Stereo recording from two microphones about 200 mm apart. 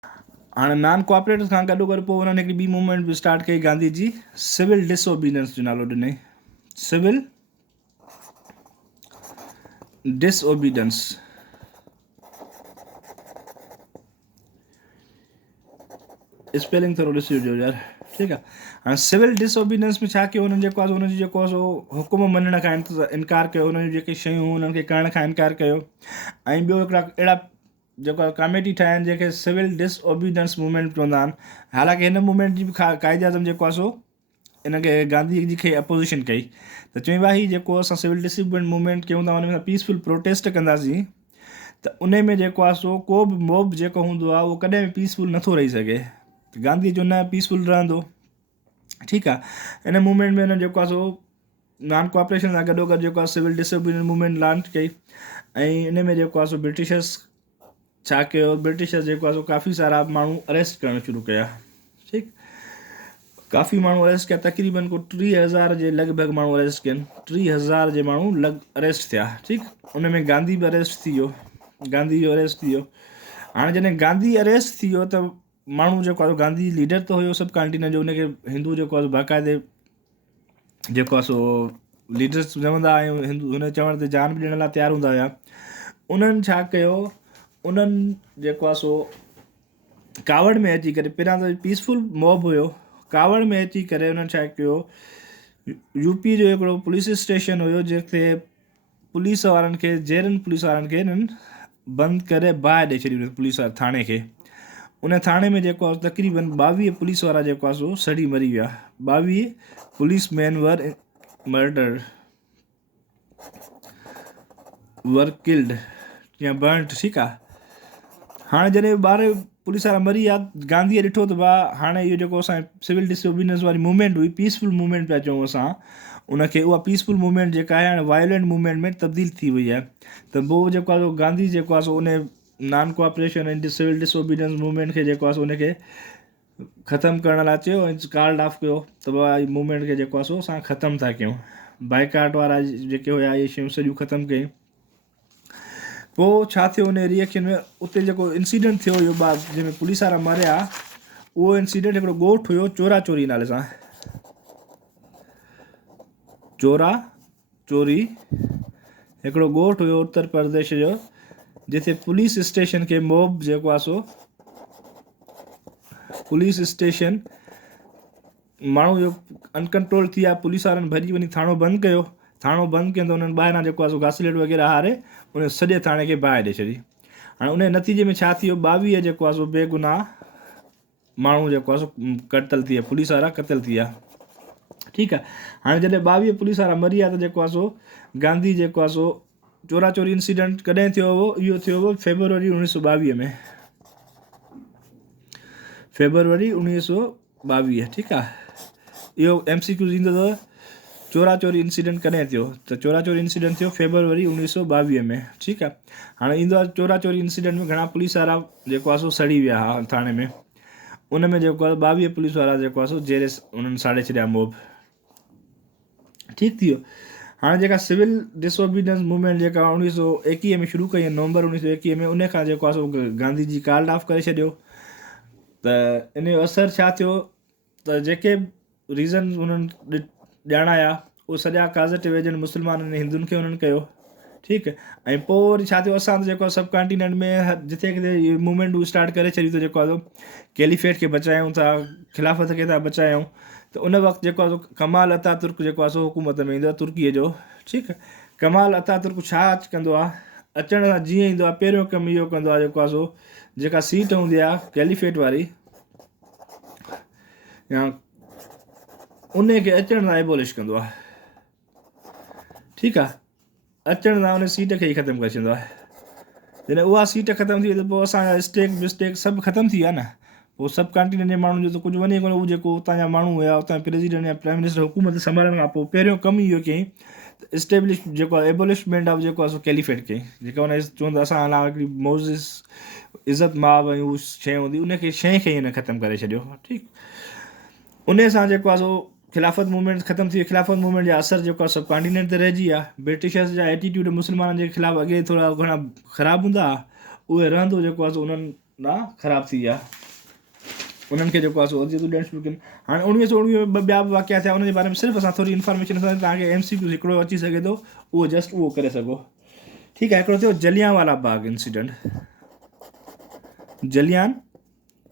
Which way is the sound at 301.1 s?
55° right (ahead or behind).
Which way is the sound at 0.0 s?
55° right (ahead or behind).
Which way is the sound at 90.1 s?
50° right (ahead or behind).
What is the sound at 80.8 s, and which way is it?
Speech, 55° right (ahead or behind).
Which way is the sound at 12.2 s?
5° right (ahead or behind).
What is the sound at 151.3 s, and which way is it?
Speech, 55° right (ahead or behind).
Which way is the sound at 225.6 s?
55° right (ahead or behind).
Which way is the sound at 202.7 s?
55° right (ahead or behind).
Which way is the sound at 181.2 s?
50° right (ahead or behind).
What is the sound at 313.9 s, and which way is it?
Speech, 50° right (ahead or behind).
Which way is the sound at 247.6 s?
60° right (ahead or behind).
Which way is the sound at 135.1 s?
50° right (ahead or behind).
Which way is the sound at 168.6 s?
50° right (ahead or behind).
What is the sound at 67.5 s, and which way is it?
Speech, 55° right (ahead or behind).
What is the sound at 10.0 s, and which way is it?
Speech, 50° right (ahead or behind).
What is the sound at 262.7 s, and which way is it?
Speech, 50° right (ahead or behind).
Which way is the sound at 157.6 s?
50° right (ahead or behind).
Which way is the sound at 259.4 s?
50° right (ahead or behind).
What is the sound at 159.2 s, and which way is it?
Speech, 50° right (ahead or behind).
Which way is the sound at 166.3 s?
50° right (ahead or behind).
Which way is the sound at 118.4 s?
55° right (ahead or behind).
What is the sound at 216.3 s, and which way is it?
Speech, 45° right (ahead or behind).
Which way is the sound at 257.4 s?
50° right (ahead or behind).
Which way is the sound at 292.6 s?
55° right (ahead or behind).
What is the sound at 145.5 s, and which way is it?
Speech, 50° right (ahead or behind).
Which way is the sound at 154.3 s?
25° left (ahead or behind).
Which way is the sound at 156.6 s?
55° right (ahead or behind).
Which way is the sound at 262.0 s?
10° left (ahead or behind).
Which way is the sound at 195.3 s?
50° right (ahead or behind).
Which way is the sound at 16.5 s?
50° right (ahead or behind).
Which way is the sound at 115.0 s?
50° right (ahead or behind).